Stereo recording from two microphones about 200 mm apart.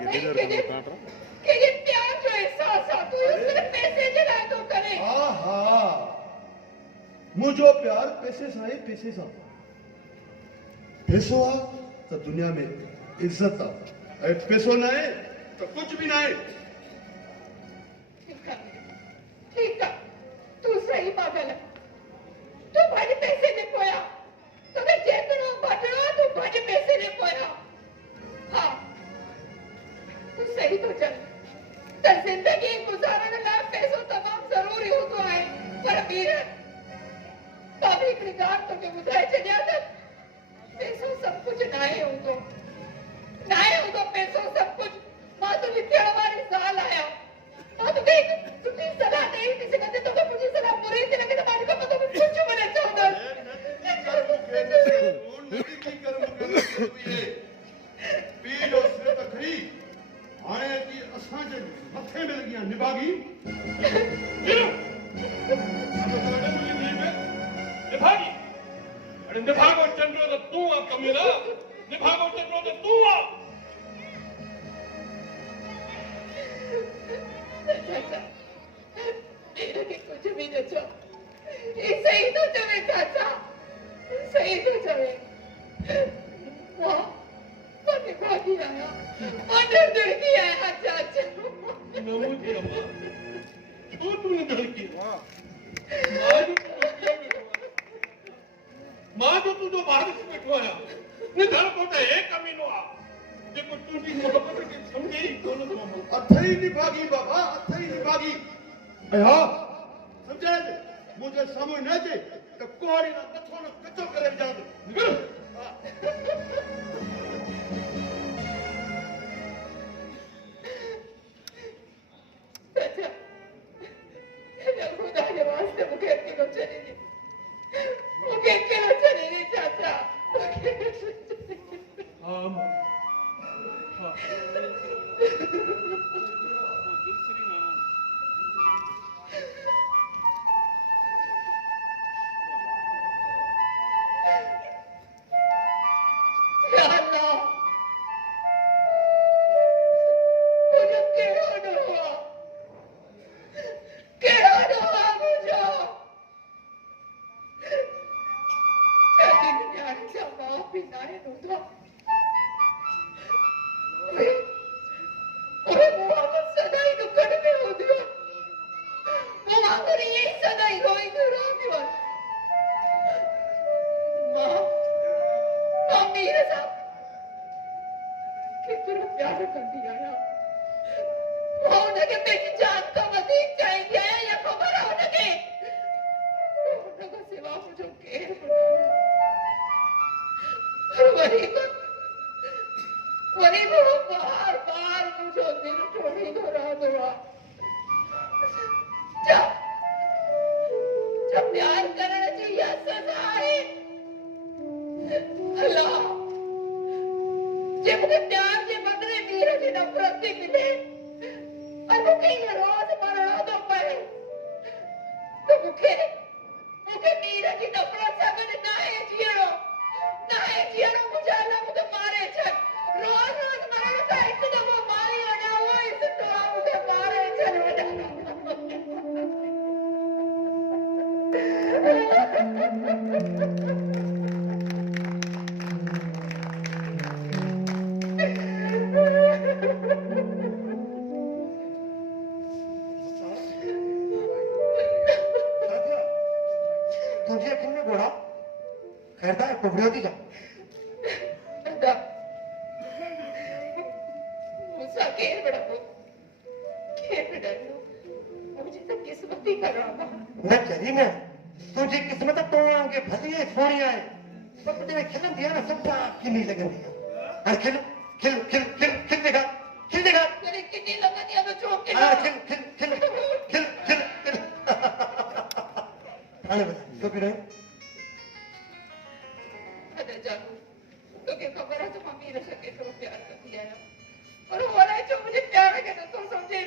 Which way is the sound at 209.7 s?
50° right (ahead or behind).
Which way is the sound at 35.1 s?
50° right (ahead or behind).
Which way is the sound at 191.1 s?
50° right (ahead or behind).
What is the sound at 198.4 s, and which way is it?
Music, 50° right (ahead or behind).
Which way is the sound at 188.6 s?
50° right (ahead or behind).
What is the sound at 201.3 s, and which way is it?
Music, 50° right (ahead or behind).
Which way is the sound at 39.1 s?
45° right (ahead or behind).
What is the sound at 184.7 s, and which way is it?
Snicker, 50° right (ahead or behind).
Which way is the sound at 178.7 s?
50° right (ahead or behind).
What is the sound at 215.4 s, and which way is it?
Music, 50° right (ahead or behind).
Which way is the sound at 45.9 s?
50° right (ahead or behind).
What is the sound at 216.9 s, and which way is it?
Speech, 50° right (ahead or behind).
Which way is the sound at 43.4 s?
50° right (ahead or behind).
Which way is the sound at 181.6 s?
50° right (ahead or behind).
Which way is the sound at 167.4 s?
50° right (ahead or behind).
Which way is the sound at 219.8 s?
50° right (ahead or behind).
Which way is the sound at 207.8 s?
50° right (ahead or behind).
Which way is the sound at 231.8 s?
50° right (ahead or behind).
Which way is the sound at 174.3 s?
50° right (ahead or behind).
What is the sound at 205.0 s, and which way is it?
Speech, 50° right (ahead or behind).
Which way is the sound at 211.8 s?
50° right (ahead or behind).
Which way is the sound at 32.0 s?
50° right (ahead or behind).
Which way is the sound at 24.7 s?
50° right (ahead or behind).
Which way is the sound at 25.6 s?
50° right (ahead or behind).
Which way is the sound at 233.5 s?
60° left (ahead or behind).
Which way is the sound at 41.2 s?
50° right (ahead or behind).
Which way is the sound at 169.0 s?
50° right (ahead or behind).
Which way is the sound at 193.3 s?
50° right (ahead or behind).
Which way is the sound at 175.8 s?
50° right (ahead or behind).